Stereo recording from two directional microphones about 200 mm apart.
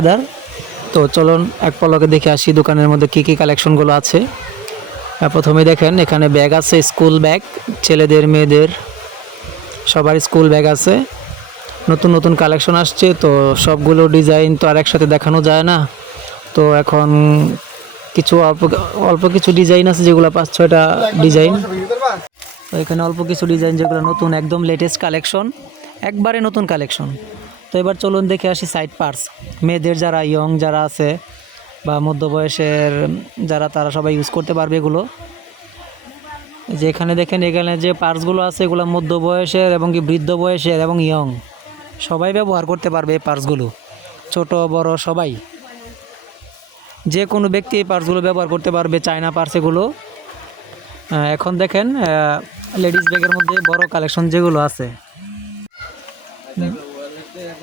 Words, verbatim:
তো চলুন এক পলকে দেখে আসি দোকানের মধ্যে কি কি কালেকশনগুলো আছে। প্রথমে দেখেন এখানে ব্যাগ আছে, স্কুল ব্যাগ, ছেলেদের মেয়েদের সবার স্কুল ব্যাগ আছে। নতুন নতুন কালেকশন আসছে, তো সবগুলো ডিজাইন তো আর একসাথে দেখানো যায় না। তো এখন কিছু অল্প অল্প কিছু ডিজাইন আছে যেগুলো পাঁচ ছয়টা ডিজাইন। তো এখানে অল্প কিছু ডিজাইন যেগুলো নতুন, একদম লেটেস্ট কালেকশন, একবারে নতুন কালেকশন। তো এবার চলুন দেখে আসি সাইড পার্টস। মেয়েদের যারা ইয়ং যারা আছে বা মধ্যবয়সের যারা, তারা সবাই ইউজ করতে পারবে এগুলো। যে এখানে দেখেন এখানে যে পার্টসগুলো আছে এগুলো মধ্যবয়সের এবং কি বৃদ্ধ বয়সের এবং ইয়ং সবাই ব্যবহার করতে পারবে এই পার্টসগুলো, ছোট বড় সবাই, যে কোনো ব্যক্তি এই পার্টসগুলো ব্যবহার করতে পারবে, চায়না পার্টস এগুলো। এখন দেখেন লেডিস ব্যাগের মধ্যে বড় কালেকশন যেগুলো আছে।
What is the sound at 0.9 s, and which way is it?
Speech, 40° right (ahead or behind).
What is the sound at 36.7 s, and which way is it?
Speech, 30° right (ahead or behind).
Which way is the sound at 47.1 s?
55° right (ahead or behind).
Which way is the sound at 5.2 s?
35° right (ahead or behind).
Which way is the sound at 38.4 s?
35° right (ahead or behind).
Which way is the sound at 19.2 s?
35° right (ahead or behind).